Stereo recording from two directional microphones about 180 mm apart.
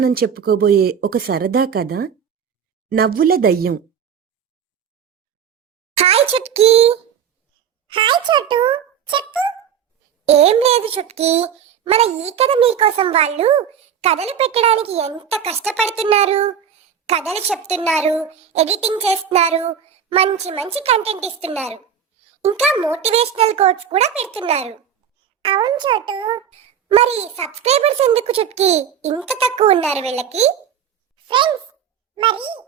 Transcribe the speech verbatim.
మనం చెప్పుకోబోయే ఒక సరదా కథ నవ్వుల దయ్యం. హాయ్ చుట్కీ. హాయ్ చోటు, చెప్పు. ఏం లేదు చుట్కీ, మన ఈ కథ మీకోసం వాళ్ళు కథలు పెట్టడానికి ఎంత కష్టపడుతున్నారు, కథలు చెప్తున్నారు, ఎడిటింగ్ చేస్తున్నారు, మంచి మంచి కంటెంట్ ఇస్తున్నారు, ఇంకా మోటివేషనల్ కోట్స్ కూడా పెడుతున్నారు. అవును చోటు, మరి సబ్స్క్రైబర్స్ ఎందుకు చుట్కీ ఇంత తక్కువ ఉన్నారు వీళ్ళకి? ఫ్రెండ్స్, మరి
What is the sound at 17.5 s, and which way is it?
Speech, centre (ahead or behind).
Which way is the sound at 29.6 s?
30° right (ahead or behind).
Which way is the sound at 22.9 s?
35° right (ahead or behind).